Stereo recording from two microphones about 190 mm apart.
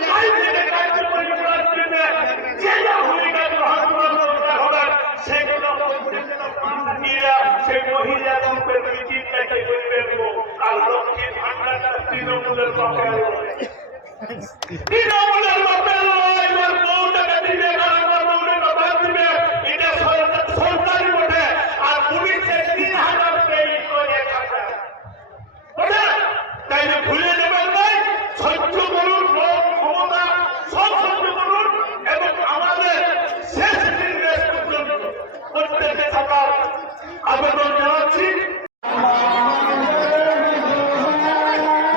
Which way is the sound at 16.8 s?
15° right (ahead or behind).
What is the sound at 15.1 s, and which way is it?
A man's voice, 15° right (ahead or behind).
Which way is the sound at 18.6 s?
15° right (ahead or behind).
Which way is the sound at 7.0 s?
15° right (ahead or behind).